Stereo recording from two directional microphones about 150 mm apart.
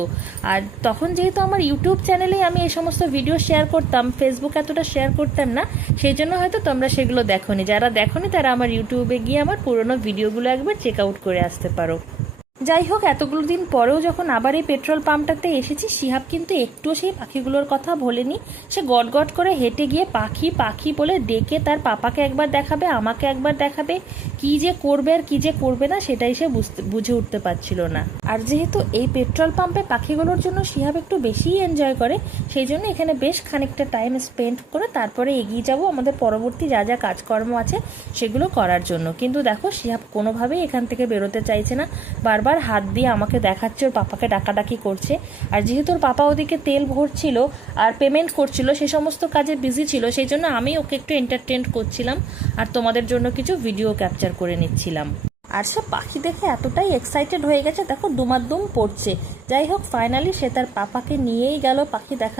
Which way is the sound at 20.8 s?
10° right (ahead or behind).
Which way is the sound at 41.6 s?
10° right (ahead or behind).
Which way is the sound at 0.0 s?
15° right (ahead or behind).